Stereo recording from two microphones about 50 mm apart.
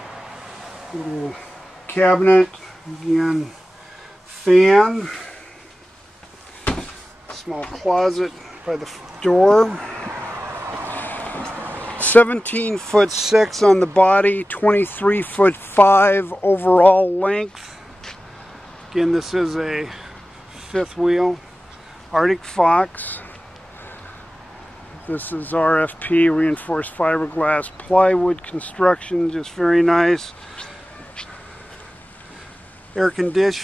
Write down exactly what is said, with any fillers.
Little cabinet, again, fan, small closet by the door. seventeen foot six on the body, twenty-three foot five overall length. Again, this is a fifth wheel Arctic Fox. This is R F P, reinforced fiberglass plywood construction, just very nice. Air conditioning.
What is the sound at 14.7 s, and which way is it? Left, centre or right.
Speech, left.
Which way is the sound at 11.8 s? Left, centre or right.
Left.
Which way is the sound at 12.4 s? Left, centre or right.
Left.